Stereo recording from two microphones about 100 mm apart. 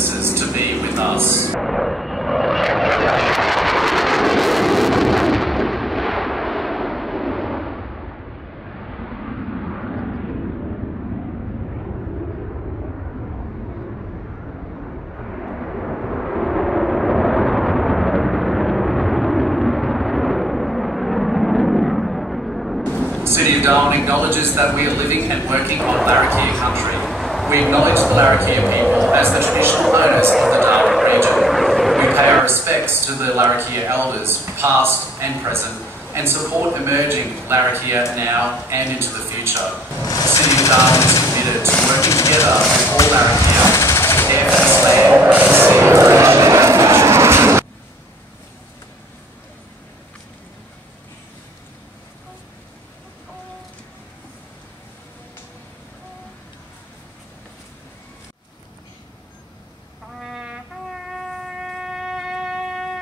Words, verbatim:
to be with us. City of Darwin acknowledges that we are living and working on Larrakia country. We acknowledge the Larrakia people as the traditional owners of the Darwin region. We pay our respects to the Larrakia elders, past and present, and support emerging Larrakia now and into the future. The City of Darwin is committed to working together with all Larrakia to care for this land and see it flourish.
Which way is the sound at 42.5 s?
5° left (ahead or behind).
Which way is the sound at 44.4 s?
Centre (ahead or behind).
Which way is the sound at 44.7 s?
20° right (ahead or behind).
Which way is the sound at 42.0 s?
30° left (ahead or behind).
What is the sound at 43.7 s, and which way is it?
Jackhammer, 30° left (ahead or behind).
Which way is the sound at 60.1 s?
5° right (ahead or behind).